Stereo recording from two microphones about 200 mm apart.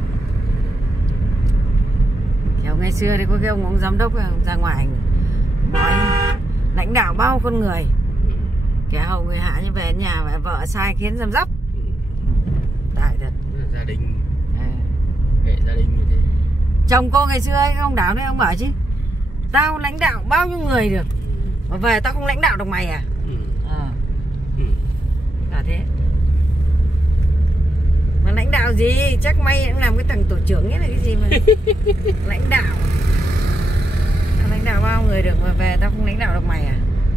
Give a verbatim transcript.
Kiểu ngày xưa thì có cái ông, ông giám đốc ra ngoài nói lãnh đạo bao con người, kẻ hầu người hạ như về nhà và vợ sai khiến răm rắp. Tại thật. Gia đình. À. Hệ gia đình như thế. Chồng cô ngày xưa ấy, ông Đảo đấy ông bảo chứ, tao lãnh đạo bao nhiêu người được, mà về tao không lãnh đạo được mày à? Ừ. À. Ừ. Là thế. Mà lãnh đạo gì? Chắc mày cũng làm cái thằng tổ trưởng ấy là cái gì mà lãnh đạo. Tao lãnh đạo bao người được mà về tao không lãnh đạo được mày à?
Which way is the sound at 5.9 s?
15° right (ahead or behind).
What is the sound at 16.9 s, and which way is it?
Speech, 15° right (ahead or behind).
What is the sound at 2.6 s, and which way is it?
Speech, 15° right (ahead or behind).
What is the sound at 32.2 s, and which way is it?
Speech, 10° left (ahead or behind).